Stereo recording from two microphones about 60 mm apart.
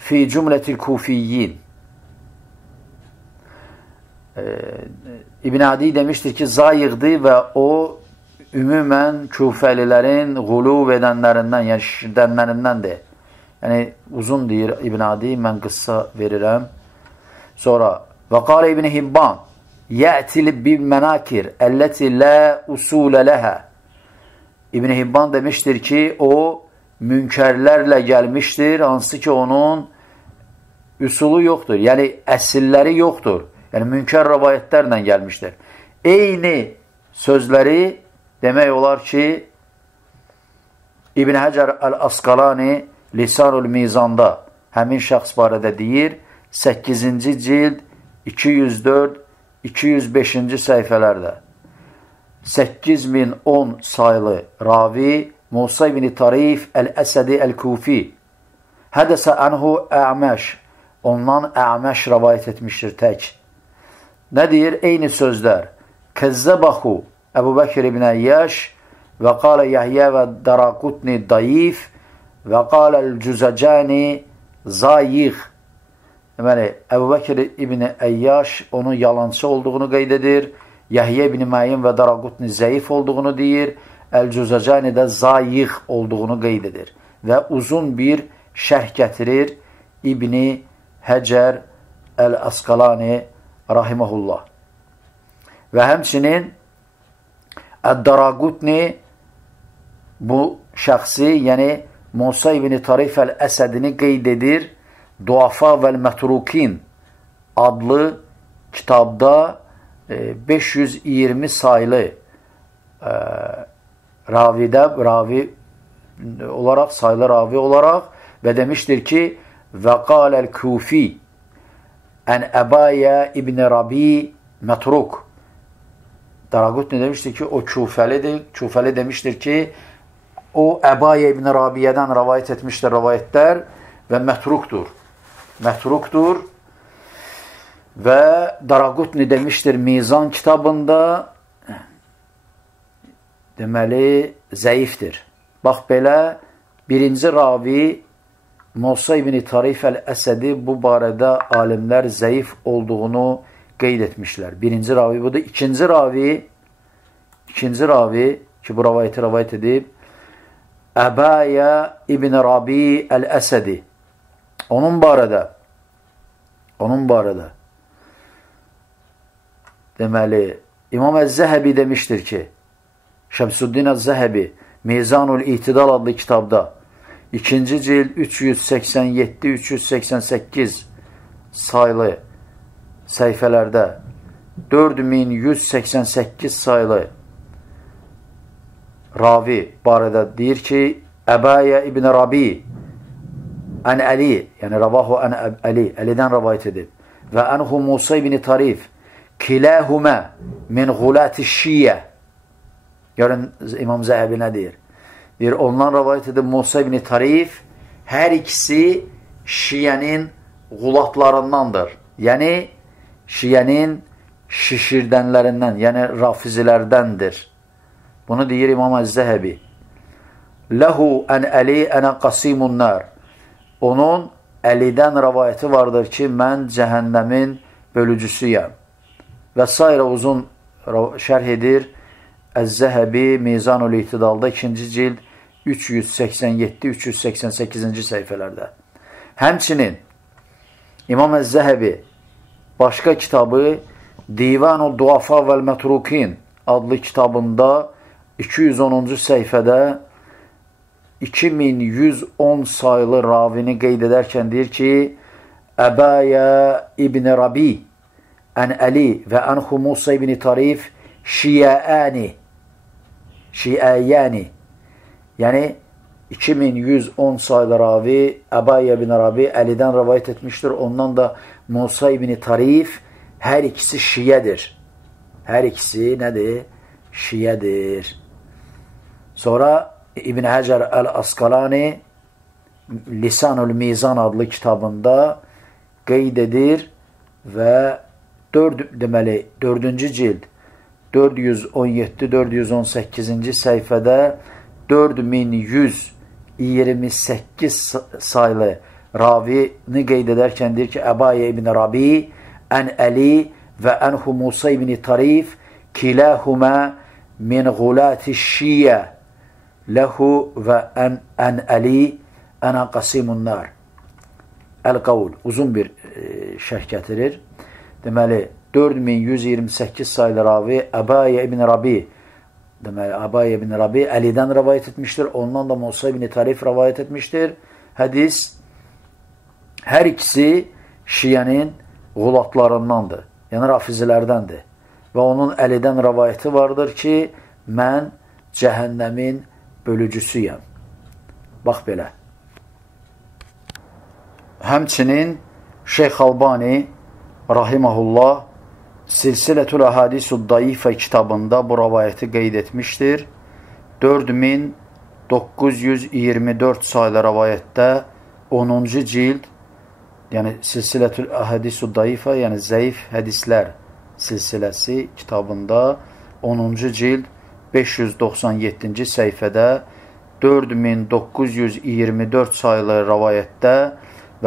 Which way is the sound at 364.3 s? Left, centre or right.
Left.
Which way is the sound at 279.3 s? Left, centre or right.
Left.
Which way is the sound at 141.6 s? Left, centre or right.
Left.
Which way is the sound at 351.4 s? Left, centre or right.
Left.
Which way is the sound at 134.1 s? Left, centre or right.
Left.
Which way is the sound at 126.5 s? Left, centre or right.
Left.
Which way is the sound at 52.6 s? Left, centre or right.
Left.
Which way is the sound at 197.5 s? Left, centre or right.
Left.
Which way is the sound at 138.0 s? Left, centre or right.
Left.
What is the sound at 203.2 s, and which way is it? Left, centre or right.
Speech, left.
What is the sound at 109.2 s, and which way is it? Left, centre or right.
Speech, left.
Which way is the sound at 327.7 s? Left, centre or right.
Left.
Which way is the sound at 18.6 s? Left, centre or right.
Left.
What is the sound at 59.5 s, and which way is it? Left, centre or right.
Speech, left.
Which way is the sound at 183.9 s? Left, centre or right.
Centre.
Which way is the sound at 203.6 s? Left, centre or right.
Left.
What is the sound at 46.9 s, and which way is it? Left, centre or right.
Speech, left.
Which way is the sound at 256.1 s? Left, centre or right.
Left.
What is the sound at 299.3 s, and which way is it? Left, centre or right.
Speech, left.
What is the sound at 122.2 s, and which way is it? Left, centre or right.
A man's voice, left.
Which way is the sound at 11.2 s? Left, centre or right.
Left.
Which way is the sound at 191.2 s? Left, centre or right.
Left.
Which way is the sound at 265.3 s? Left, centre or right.
Left.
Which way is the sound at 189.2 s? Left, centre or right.
Left.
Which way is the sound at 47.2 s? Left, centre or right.
Left.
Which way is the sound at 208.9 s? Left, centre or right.
Left.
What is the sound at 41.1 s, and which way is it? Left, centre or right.
Speech, left.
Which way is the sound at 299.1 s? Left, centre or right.
Left.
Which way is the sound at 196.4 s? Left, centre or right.
Left.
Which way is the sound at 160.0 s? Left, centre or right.
Left.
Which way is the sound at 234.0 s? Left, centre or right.
Left.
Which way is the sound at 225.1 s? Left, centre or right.
Left.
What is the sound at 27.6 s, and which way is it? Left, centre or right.
Speech, left.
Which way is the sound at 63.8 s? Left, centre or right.
Left.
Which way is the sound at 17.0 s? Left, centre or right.
Left.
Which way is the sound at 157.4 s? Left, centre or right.
Left.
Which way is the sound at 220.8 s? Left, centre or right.
Left.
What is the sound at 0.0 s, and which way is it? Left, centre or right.
Speech, left.